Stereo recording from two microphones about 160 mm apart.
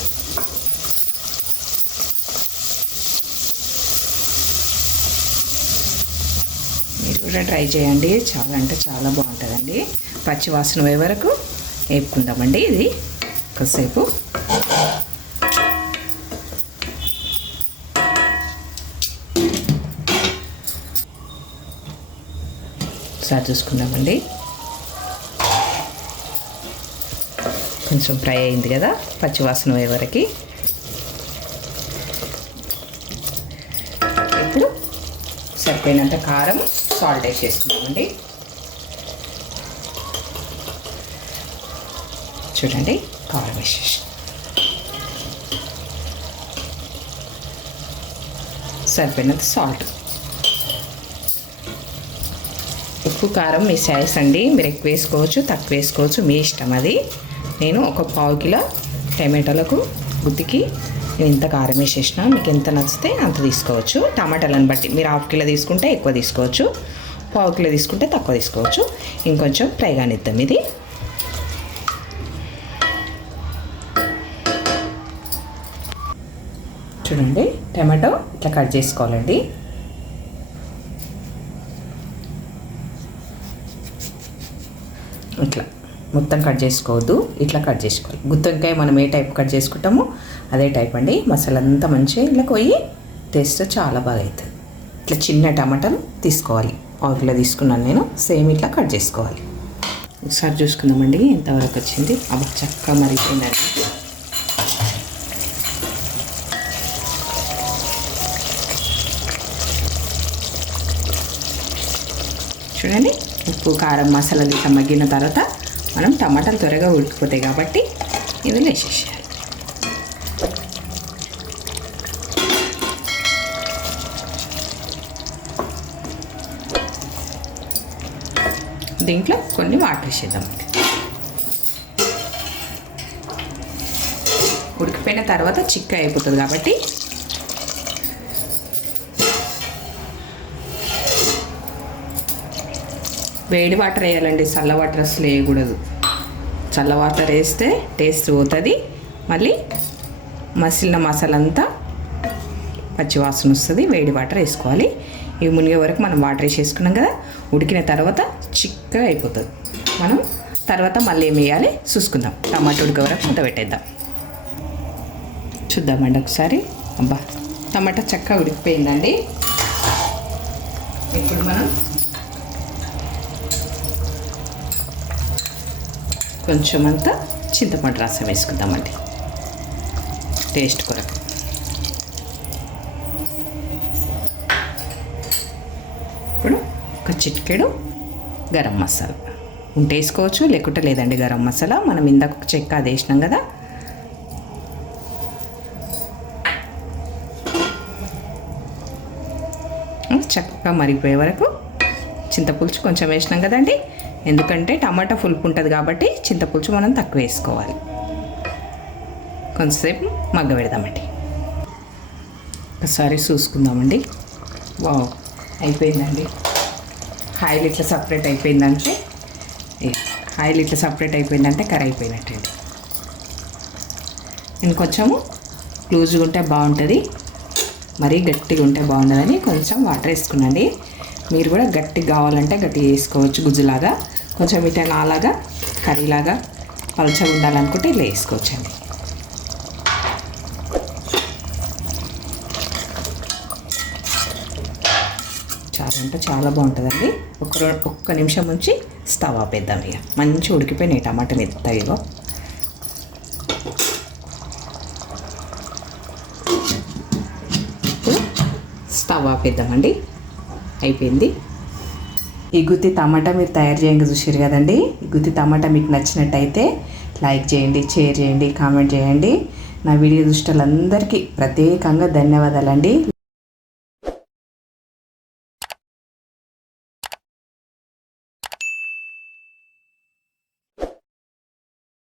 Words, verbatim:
మీరు కూడా ట్రై చేయండి, చాలా అంటే చాలా బాగుంటుందండి. పచ్చివాసన పోయే వరకు వేపుకుందామండి ఇది కాసేపు. ఒకసారి చూసుకుందామండి. కొంచెం ఫ్రై అయింది కదా, పచ్చివాసన పోయే వరకు. ఇప్పుడు సరిపోయినంత కారం, సాల్ట్ వేసేసుకున్నామండి. చూడండి, కారం వేసేసి సరిపోయినంత సాల్ట్. ఉప్పు కారం మీ సైజ్ అండి, మీరు ఎక్కువ వేసుకోవచ్చు తక్కువ వేసుకోవచ్చు, మీ ఇష్టం అది. నేను ఒక పావు కిలో టమాటాలకు గుత్తికి నేను ఇంత కారం వేసేసిన. మీకు ఎంత నచ్చితే అంత తీసుకోవచ్చు, టమాటాలను బట్టి. మీరు హాఫ్ కిలో తీసుకుంటే ఎక్కువ తీసుకోవచ్చు, పావు కిలో తీసుకుంటే తక్కువ తీసుకోవచ్చు. ఇంకొంచెం ఫ్రై కానిద్దాం ఇది. చూడండి, టమాటో ఇట్లా కట్ చేసుకోవాలండి. ఇట్లా మొత్తం కట్ చేసుకోవద్దు, ఇట్లా కట్ చేసుకోవాలి. గుత్తొంకాయ మనం ఏ టైప్ కట్ చేసుకుంటామో అదే టైప్ అండి. మసాలా అంతా మంచిగా ఇలా పోయి టేస్ట్ చాలా బాగా అవుతుంది. ఇట్లా చిన్న టమాటాలు తీసుకోవాలి, పావు కిలో తీసుకున్నాను నేను. సేమ్ ఇట్లా కట్ చేసుకోవాలి. ఒకసారి చూసుకుందామండి ఎంతవరకు వచ్చింది. అబ్బా చక్కగా మరిగిపోయిందండి. చూడండి, ఉప్పు కారం మసాలాలు ఇట్లా మగ్గిన తర్వాత మనం టమాటాలు త్వరగా ఉడికిపోతాయి కాబట్టి ఇందులో వేసేసేయాలి. దీంట్లో కొన్ని వాటర్ వేసేద్దాం. ఉడికిపోయిన తర్వాత చిక్క అయిపోతుంది కాబట్టి వేడి వాటర్ వేయాలండి, చల్ల వాటర్ అసలు వేయకూడదు. చల్ల వాటర్ వేస్తే టేస్ట్ పోతుంది, మళ్ళీ మసిలిన మసాలా అంతా పచ్చివాసన వస్తుంది. వేడి వాటర్ వేసుకోవాలి. ఇవి మునిగే వరకు మనం వాటర్ వేసేసుకున్నాం కదా, ఉడికిన తర్వాత చిక్కగా అయిపోతుంది. మనం తర్వాత మళ్ళీ ఏం వేయాలి చూసుకుందాం. టమాటో ఉడికే వరకు మూత పెట్టేద్దాం. చూద్దామండి ఒకసారి. అబ్బా టమాటా చక్కగా ఉడికిపోయిందండి. ఇప్పుడు మనం కొంచెం అంతా చింతపండు రసం వేసుకుందామండి టేస్ట్ కొరకు. ఇప్పుడు ఒక చిటికెడు గరం మసాలా ఉంటే వేసుకోవచ్చు, లేకుంటే లేదండి. గరం మసాలా మనం ఇందాక ఒక చెక్క అది వేసినాం కదా. చక్కగా మరిగిపోయే వరకు చింతపులుసు కొంచెం వేసినాం కదండి. ఎందుకంటే టమాటా పులుపు ఉంటుంది కాబట్టి చింతపులుసు మనం తక్కువ వేసుకోవాలి. కొంచెంసేపు మగ్గ పెడదామండి. ఒకసారి చూసుకుందామండి. వావ్ అయిపోయిందండి. ఆయిల్ ఇట్లా సపరేట్ అయిపోయిందంటే ఆయిల్ ఇట్లా సపరేట్ అయిపోయిందంటే కర్రీ అయిపోయినట్టండి. ఇంకొంచెము లూజ్గా ఉంటే బాగుంటుంది, మరీ గట్టిగా ఉంటే బాగుండదని కొంచెం వాటర్ వేసుకున్నాండి. మీరు కూడా గట్టిగా కావాలంటే గట్టిగా వేసుకోవచ్చు, గుజ్జులాగా. కొంచెం ఇట్లా నాలాగా కర్రీలాగా పలుచగా ఉండాలనుకుంటే ఇలా వేసుకోవచ్చండి. చాలా అంటే చాలా బాగుంటుందండి. ఒక ఒక్క నిమిషం ఉంచి స్టవ్ ఆపేద్దాం. ఇక మంచిగా ఉడికిపోయినాయి టమాటా మెత్తగా. ఇప్పుడు స్టవ్ ఆపేద్దామండి. అయిపోయింది. ఈ గుత్తి టమాటా మీరు తయారు చేయంగా చూసారు కదండి. ఈ గుత్తి టమాటా మీకు నచ్చినట్టయితే లైక్ చేయండి, షేర్ చేయండి, కామెంట్ చేయండి. నా వీడియో చూసేవాళ్ళందరికీ ప్రత్యేకంగా ధన్యవాదాలండి.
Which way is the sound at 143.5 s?
45° right (ahead or behind).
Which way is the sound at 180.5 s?
50° left (ahead or behind).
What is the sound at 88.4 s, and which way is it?
Speech, 30° left (ahead or behind).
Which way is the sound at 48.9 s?
45° left (ahead or behind).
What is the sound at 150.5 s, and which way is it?
Speech, 55° right (ahead or behind).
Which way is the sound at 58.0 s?
60° left (ahead or behind).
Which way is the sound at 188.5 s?
50° left (ahead or behind).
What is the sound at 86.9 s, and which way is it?
Speech, 35° left (ahead or behind).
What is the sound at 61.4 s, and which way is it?
Speech, 50° left (ahead or behind).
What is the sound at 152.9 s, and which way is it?
A woman's voice, 60° right (ahead or behind).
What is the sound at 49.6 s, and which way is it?
Speech, 55° left (ahead or behind).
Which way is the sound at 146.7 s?
50° right (ahead or behind).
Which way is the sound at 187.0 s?
55° left (ahead or behind).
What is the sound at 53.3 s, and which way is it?
Speech, 45° left (ahead or behind).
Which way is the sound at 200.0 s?
55° left (ahead or behind).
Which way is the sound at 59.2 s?
65° left (ahead or behind).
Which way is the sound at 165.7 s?
50° left (ahead or behind).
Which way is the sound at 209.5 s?
60° left (ahead or behind).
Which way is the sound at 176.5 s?
55° left (ahead or behind).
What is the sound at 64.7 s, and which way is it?
Speech, 50° left (ahead or behind).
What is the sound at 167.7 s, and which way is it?
Speech, 55° left (ahead or behind).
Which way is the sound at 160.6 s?
60° right (ahead or behind).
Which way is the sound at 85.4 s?
25° left (ahead or behind).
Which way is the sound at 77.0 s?
25° left (ahead or behind).